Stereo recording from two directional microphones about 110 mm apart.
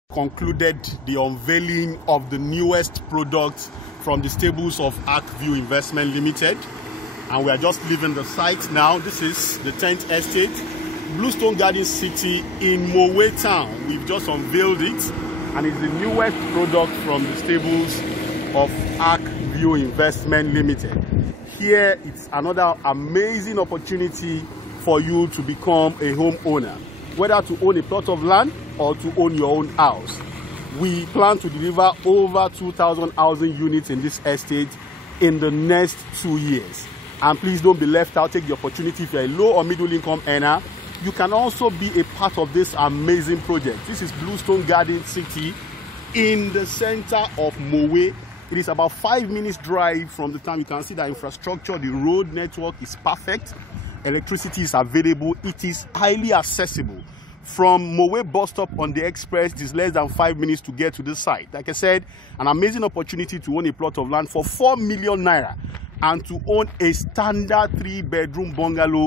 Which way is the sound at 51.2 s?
25° left (ahead or behind).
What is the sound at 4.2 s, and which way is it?
Speech, 80° left.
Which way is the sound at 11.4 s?
90° left.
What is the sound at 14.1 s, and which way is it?
Speech, 90° left.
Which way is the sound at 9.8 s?
60° left (ahead or behind).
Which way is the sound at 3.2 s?
65° left (ahead or behind).